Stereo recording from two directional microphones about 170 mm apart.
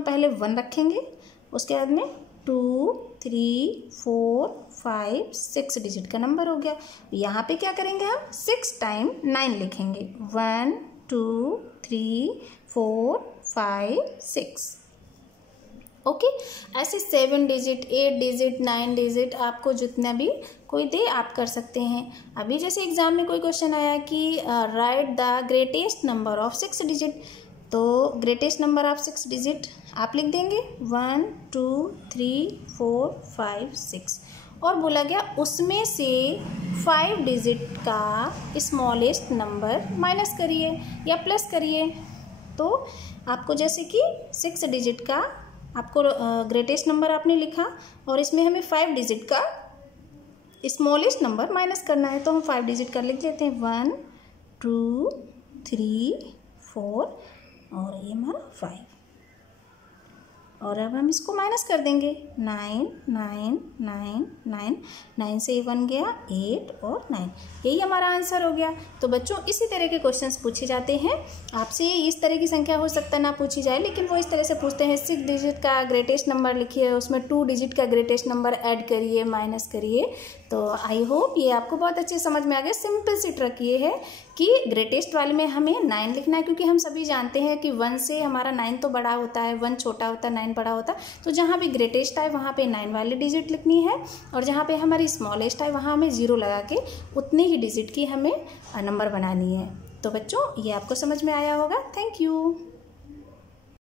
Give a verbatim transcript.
पहले वन रखेंगे, उसके बाद में to, three, four, five, six digit का नंबर हो गया। यहाँ पे क्या करेंगे हम, सिक्स टाइम नाइन लिखेंगे, one, to, three, four, five, six. Okay, ऐसे seven digit, eight digit, nine digit आपको जितना भी कोई दे आप कर सकते हैं। अभी जैसे एग्जाम में कोई क्वेश्चन आया कि right the greatest number of six digit, तो greatest number of six digit आप लिख देंगे one, to, three, four, five, six. और बोला गया उसमें से फाइव डिजिट का स्मॉलेस्ट नंबर माइनस करिए या प्लस करिए। तो आपको जैसे कि सिक्स डिजिट का आपको ग्रेटेस्ट नंबर आपने लिखा और इसमें हमें फाइव डिजिट का स्मॉलेस्ट नंबर माइनस करना है, तो हम फाइव डिजिट का लिख लेते हैं वन, टू, थ्री, फोर और ये हमारा फाइव। और अब हम इसको माइनस कर देंगे, nine, nine, nine, nine, nine से वन गया एट और नाइन, यही हमारा आंसर हो गया। तो बच्चों इसी तरह के क्वेश्चंस पूछे जाते हैं आपसे। इस तरह की संख्या हो सकता है ना पूछी जाए, लेकिन वो इस तरह से पूछते हैं सिक्स डिजिट का ग्रेटेस्ट नंबर लिखिए, उसमें टू डिजिट का ग्रेटेस्ट नंबर ऐड करिए, माइनस करिए। तो आई होप ये आपको बहुत अच्छे समझ में आ गया। सिंपल सी ट्रिक ये है कि ग्रेटेस्ट वाले में हमें नाइन लिखना है, क्योंकि हम सभी जानते हैं कि वन से हमारा नाइन तो बड़ा होता है, वन छोटा होता है, नाइन बड़ा होता है। तो जहाँ पे ग्रेटेस्ट आए वहाँ पे नाइन वाली डिजिट लिखनी है, और जहाँ पे हमारी स्मॉलेस्ट आए वहाँ हमें जीरो लगा के उतने ही डिजिट की हमें नंबर बनानी है। तो बच्चों ये आपको समझ में आया होगा। Thank you.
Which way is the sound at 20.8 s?
20° left (ahead or behind).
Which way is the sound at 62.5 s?
20° left (ahead or behind).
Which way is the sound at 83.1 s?
25° left (ahead or behind).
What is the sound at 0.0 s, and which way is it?
A woman's voice, 25° left (ahead or behind).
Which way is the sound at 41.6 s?
20° left (ahead or behind).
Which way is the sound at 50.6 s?
25° left (ahead or behind).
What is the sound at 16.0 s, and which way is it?
A woman's voice, 20° left (ahead or behind).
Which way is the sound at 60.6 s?
20° left (ahead or behind).